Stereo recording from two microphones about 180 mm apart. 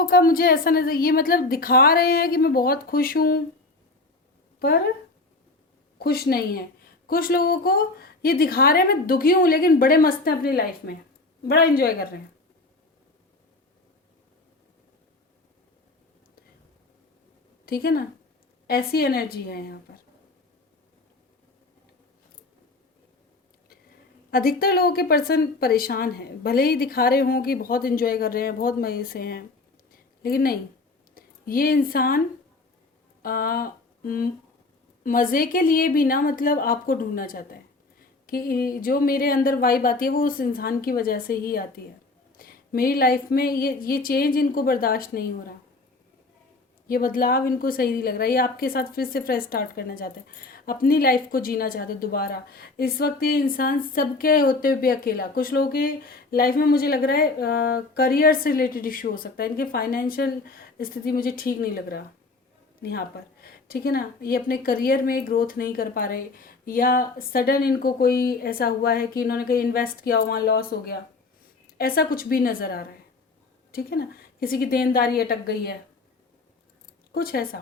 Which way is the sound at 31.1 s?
55° left (ahead or behind).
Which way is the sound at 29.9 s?
55° left (ahead or behind).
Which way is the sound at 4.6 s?
60° left (ahead or behind).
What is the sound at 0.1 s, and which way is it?
A woman's voice, 55° left (ahead or behind).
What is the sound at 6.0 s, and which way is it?
A woman's voice, 60° left (ahead or behind).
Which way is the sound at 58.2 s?
55° left (ahead or behind).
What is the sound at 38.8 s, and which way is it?
Speech, 50° left (ahead or behind).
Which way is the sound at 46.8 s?
55° left (ahead or behind).